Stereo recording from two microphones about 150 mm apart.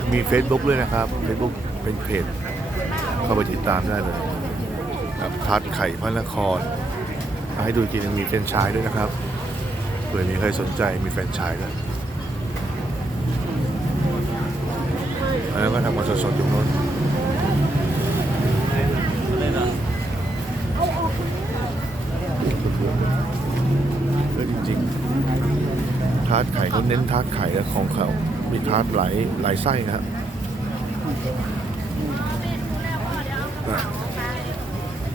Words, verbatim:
มี Facebook ด้วยนะครับ Facebook เป็นเพจเข้าไปติดตามได้เลยครับทัดไข่พระนครให้ดูจริงมีแฟรนไชส์ด้วยนะครับเผื่อมีใครสนใจมีแฟรนไชส์ด้วยแล้วก็ทำกันสดๆอยู่โน้นเออจริงๆทาร์ตไข่เขาเน้นทาร์ตไข่และของเขามีทาร์ตหลายหลายไส้นะครับ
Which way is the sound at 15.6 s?
10° right (ahead or behind).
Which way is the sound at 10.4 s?
15° right (ahead or behind).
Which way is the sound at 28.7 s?
45° right (ahead or behind).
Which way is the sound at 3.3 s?
15° right (ahead or behind).